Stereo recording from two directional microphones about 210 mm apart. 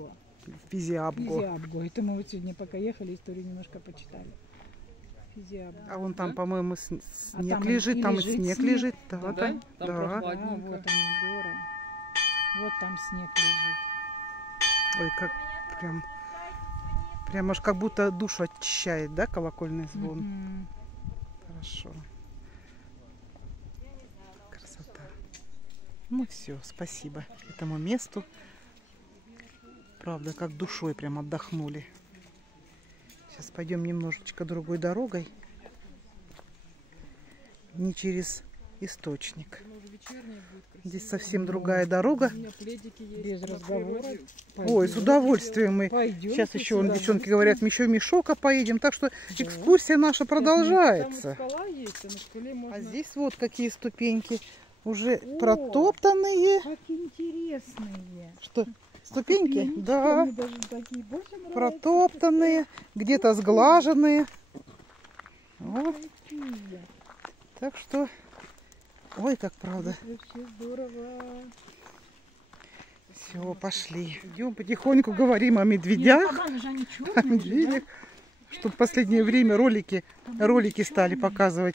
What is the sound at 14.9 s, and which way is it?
Speech, centre (ahead or behind).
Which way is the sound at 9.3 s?
60° right (ahead or behind).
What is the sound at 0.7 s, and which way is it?
Speech, centre (ahead or behind).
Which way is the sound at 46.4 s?
5° right (ahead or behind).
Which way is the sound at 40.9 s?
10° right (ahead or behind).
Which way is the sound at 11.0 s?
50° left (ahead or behind).